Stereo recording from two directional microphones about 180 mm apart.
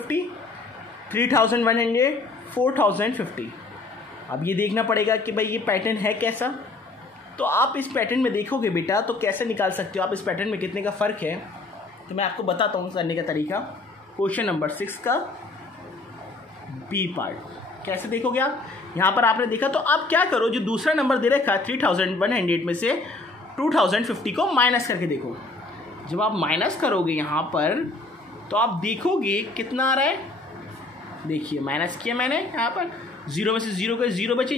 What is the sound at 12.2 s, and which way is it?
Speech, 30° left (ahead or behind).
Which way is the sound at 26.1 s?
5° left (ahead or behind).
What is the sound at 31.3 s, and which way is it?
Speech, 10° left (ahead or behind).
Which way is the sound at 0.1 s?
10° left (ahead or behind).